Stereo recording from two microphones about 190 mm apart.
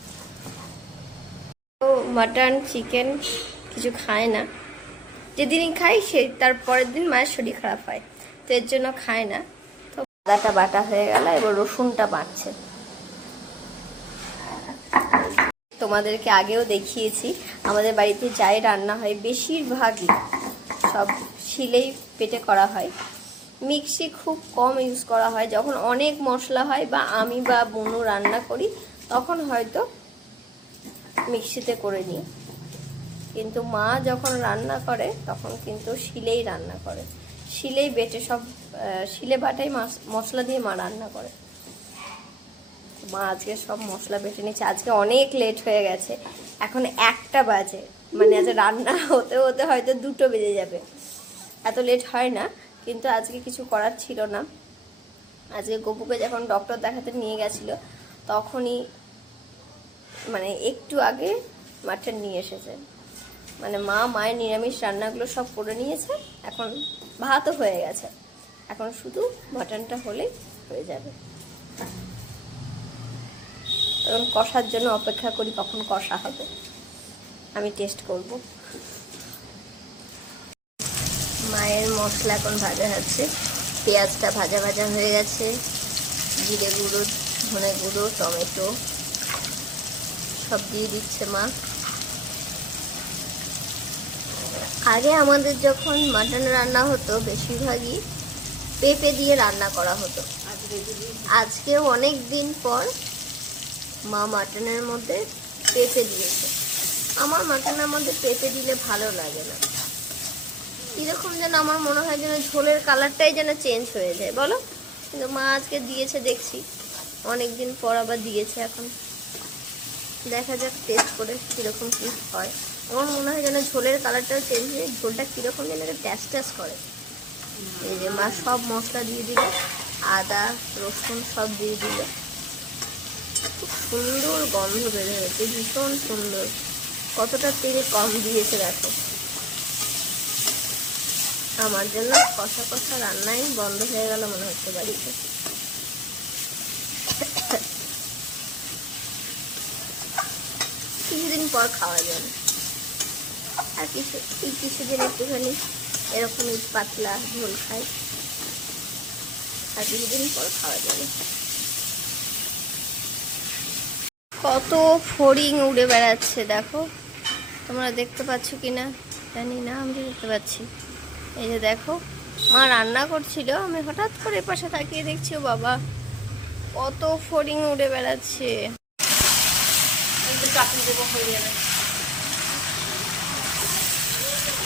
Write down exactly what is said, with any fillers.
Mutton chicken কিছু খায় না, যেদিনই খাই সে তার পরের দিন মায়ের শরীর খারাপ হয়, তো এর জন্য খায় না। তো আদাটা বাটা হয়ে গেল, এবার রসুনটা বাটছে। তোমাদেরকে আগেও দেখিয়েছি আমাদের বাড়িতে যাই রান্না হয় বেশিরভাগই সব শিলেই পেটে করা হয়, মিক্সি খুব কম ইউজ করা হয়। যখন অনেক মশলা হয় বা আমি বা বনু রান্না করি তখন হয়তো মিক্সিতে করে নিই, কিন্তু মা যখন রান্না করে তখন কিন্তু শিলেই রান্না করে, শিলেই বেটে সব শিলে বাটাই মশলা দিয়ে মা রান্না করে। মা আজকে সব মশলা বেটে নিচ্ছে। আজকে অনেক লেট হয়ে গেছে, এখন একটা বাজে, মানে আজ রান্না হতে হতে হয়তো দুটো বেজে যাবে। এত লেট হয় না, কিন্তু আজকে কিছু করার ছিল না। আজকে গপুকে যখন ডক্টর দেখাতে নিয়ে গেছিলো তখনই মানে একটু আগে মাটন নিয়ে এসেছে, মানে মা মায়ের নিরামিষ রান্নাগুলো সব করে নিয়েছে, এখন ভাতও হয়ে গেছে, এখন শুধু মাটনটা হলেই হয়ে যাবে। তখন কষার জন্য অপেক্ষা করি কখন কষা হবে, আমি টেস্ট করব। মায়ের মশলা এখন ভাজা হচ্ছে, পেঁয়াজটা ভাজা ভাজা হয়ে গেছে, জিরে গুঁড়ো ধনে গুঁড়ো টমেটো সব দিয়ে দিচ্ছে মা। আগে আমাদের যখন মাটন রান্না হতো বেশিরভাগই পেঁপে দিয়ে রান্না করা হতো। আজকে অনেক দিন পর মা মাটনের মধ্যে পেঁপে দিয়েছে। আমার মাটনের মধ্যে পেঁপে দিলে ভালো লাগে না, এরকম যেন আমার মনে হয় যেন ঝোলের কালারটাই যেন চেঞ্জ হয়ে যায় বলো, কিন্তু মা আজকে দিয়েছে, দেখছি অনেক দিন পর আবার দিয়েছে। এখন দেখা যাক টেস্ট করে কীরকম কী হয়। আমার মনে হয় যেন ঝোলের কালারটাও চেঞ্জ হয়ে ঝোলটা কীরকম যেন ট্যাস ট্যাস করে। এই যে মা সব মশলা দিয়ে দিল, আদা রসুন সব দিয়ে দিল, খুব সুন্দর গন্ধ বের হয়েছে, ভীষণ সুন্দর। কতটা তেল কম দিয়েছে দেখো। আমার জন্য কষা কষা রান্নাই বন্ধ হয়ে গেল মনে হচ্ছে বাড়িতে। কিছুদিন পর খাওয়া যাবে, আর কিছু এই কিছুদিন একটুখানি এরকমই পাতলা ঝোল খাই, আর কিছুদিন পর খাওয়া যাবে। কত ফড়িং উড়ে বেড়াচ্ছে দেখো, তোমরা দেখতে পাচ্ছ কিনা জানি না, আমি দেখতে পাচ্ছি। এই যে দেখো মা রান্না করছিল, আমি হঠাৎ করে পাশে তাকিয়ে দেখছি ও বাবা কত ফড়িং উড়ে বেড়াচ্ছে। চাটনি দেবো হয়ে যাবে।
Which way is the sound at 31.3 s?
5° right (ahead or behind).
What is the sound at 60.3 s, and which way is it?
A woman's voice, 10° right (ahead or behind).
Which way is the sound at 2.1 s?
5° right (ahead or behind).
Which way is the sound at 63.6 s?
5° right (ahead or behind).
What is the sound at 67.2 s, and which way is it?
A woman's voice, 5° right (ahead or behind).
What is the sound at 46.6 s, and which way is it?
A woman's voice, 5° right (ahead or behind).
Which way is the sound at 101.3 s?
20° right (ahead or behind).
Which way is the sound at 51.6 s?
Centre (ahead or behind).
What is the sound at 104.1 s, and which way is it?
Speech, 20° right (ahead or behind).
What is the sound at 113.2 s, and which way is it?
A woman's voice, centre (ahead or behind).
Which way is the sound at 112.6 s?
15° right (ahead or behind).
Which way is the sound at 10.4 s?
10° right (ahead or behind).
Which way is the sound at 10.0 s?
Centre (ahead or behind).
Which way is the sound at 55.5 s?
5° right (ahead or behind).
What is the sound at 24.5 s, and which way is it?
A woman's voice, 5° right (ahead or behind).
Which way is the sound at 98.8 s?
20° right (ahead or behind).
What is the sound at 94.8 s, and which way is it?
Speech, 20° right (ahead or behind).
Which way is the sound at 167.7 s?
Centre (ahead or behind).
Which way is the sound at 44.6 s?
5° right (ahead or behind).